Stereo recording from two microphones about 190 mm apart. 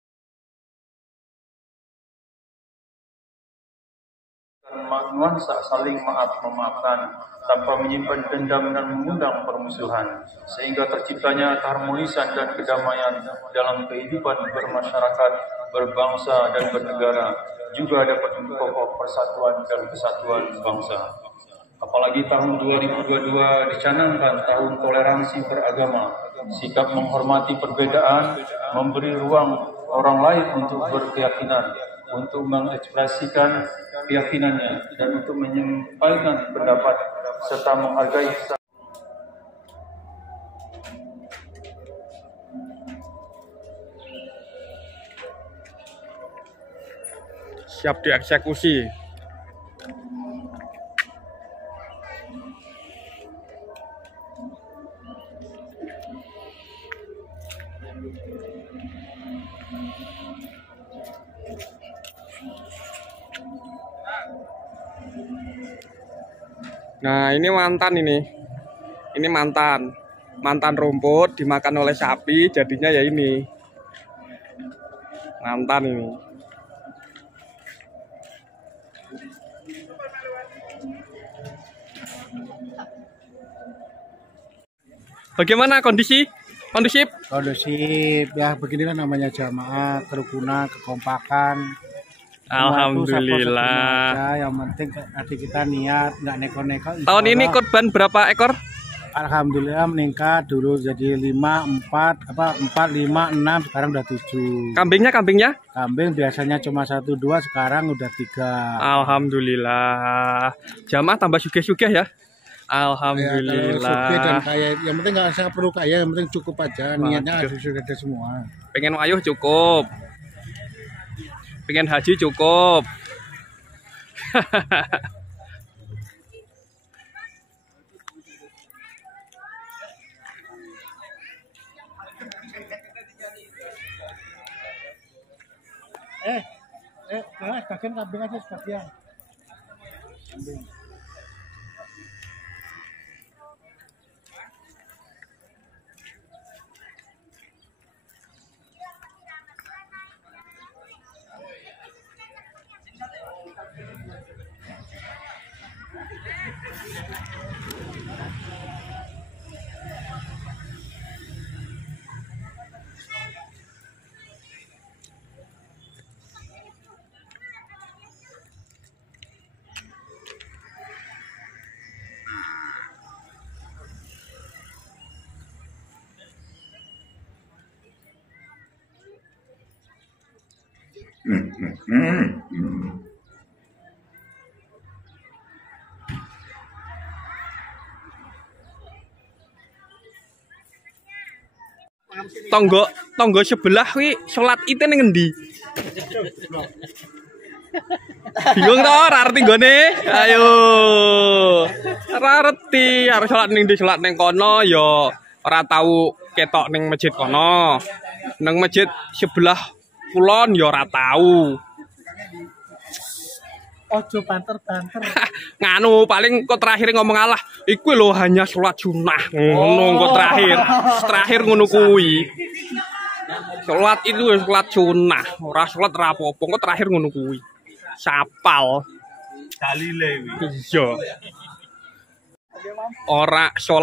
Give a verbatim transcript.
Nuansa saling maaf memaafkan tanpa menyimpan dendam dan mengundang permusuhan, sehingga terciptanya keharmonisan dan kedamaian dalam kehidupan bermasyarakat, berbangsa dan bernegara, juga dapat memperkokoh persatuan dan kesatuan bangsa. Apalagi tahun dua ribu dua puluh dua dicanangkan tahun toleransi beragama, sikap menghormati perbedaan, memberi ruang orang lain untuk berkeyakinan, untuk mengekspresikan keyakinannya dan untuk menyampaikan pendapat serta menghargai. Siap dieksekusi. Nah, ini mantan ini. Ini mantan. Mantan rumput dimakan oleh sapi, jadinya ya ini. Mantan ini. Bagaimana kondisi? Kondusif? Kondusif. Ya, beginilah namanya jamaah, kerukunan, kekompakan. Alhamdulillah. Ya, yang penting hati kita niat, nggak neko-neko. Tahun ini korban berapa ekor? Alhamdulillah meningkat, dulu jadi lima, empat, apa empat, lima, enam, sekarang udah tujuh. Kambingnya, kambingnya? Kambing biasanya cuma satu, dua, sekarang udah tiga. Alhamdulillah. Jamaah tambah sugih-sugih ya? Alhamdulillah. Ya, dan kaya, yang penting nggak usah perlu kaya, yang penting cukup aja. Niatnya ada, sudah ada semua. Pengen wayuh cukup. Pengen haji cukup. eh, eh, nah, bagian kambing aja sebagian. Kambing. Tonggo tonggo sebelah wi sholat itu ning ngendi? Bingung ta ora arti nggone? Ayo. Ora arti arep sholat ning ndi sholat ning kono ya ora tahu ketok ning masjid kono. Nang masjid sebelah kulon ya ora tahu. Ojo banter-banter. Nganu paling kok terakhir ngomong Allah, iku lho hanya sholat sunnah. Ngono kok terakhir. Terakhir ngono kuwi. Sholat itu sholat sunnah, ora sholat ora apa-apa. Kok terakhir ngono kuwi. Sapal. Dalile kuwi. Iya. Ora sholat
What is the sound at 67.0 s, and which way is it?
A man's voice, 20° right (ahead or behind).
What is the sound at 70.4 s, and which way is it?
Speech, 15° right (ahead or behind).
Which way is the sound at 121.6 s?
Centre (ahead or behind).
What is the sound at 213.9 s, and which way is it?
Speech, 10° right (ahead or behind).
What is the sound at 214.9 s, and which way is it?
Speech, centre (ahead or behind).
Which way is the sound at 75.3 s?
15° right (ahead or behind).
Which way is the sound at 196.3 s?
30° left (ahead or behind).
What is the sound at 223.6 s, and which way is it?
Speech, centre (ahead or behind).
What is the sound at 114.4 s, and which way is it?
Speech, 60° right (ahead or behind).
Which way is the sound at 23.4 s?
65° right (ahead or behind).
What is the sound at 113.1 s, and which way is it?
Speech, 65° right (ahead or behind).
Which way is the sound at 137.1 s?
35° right (ahead or behind).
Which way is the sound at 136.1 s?
35° right (ahead or behind).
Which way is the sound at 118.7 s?
5° left (ahead or behind).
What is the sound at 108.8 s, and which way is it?
Speech, centre (ahead or behind).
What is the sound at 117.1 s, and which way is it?
Speech, 65° right (ahead or behind).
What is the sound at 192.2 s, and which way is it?
A man's voice, centre (ahead or behind).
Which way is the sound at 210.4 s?
Centre (ahead or behind).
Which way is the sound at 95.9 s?
15° right (ahead or behind).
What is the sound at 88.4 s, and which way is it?
Speech, 25° right (ahead or behind).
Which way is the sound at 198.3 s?
Centre (ahead or behind).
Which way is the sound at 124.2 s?
5° left (ahead or behind).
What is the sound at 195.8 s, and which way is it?
Speech, 50° left (ahead or behind).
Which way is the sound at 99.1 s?
10° right (ahead or behind).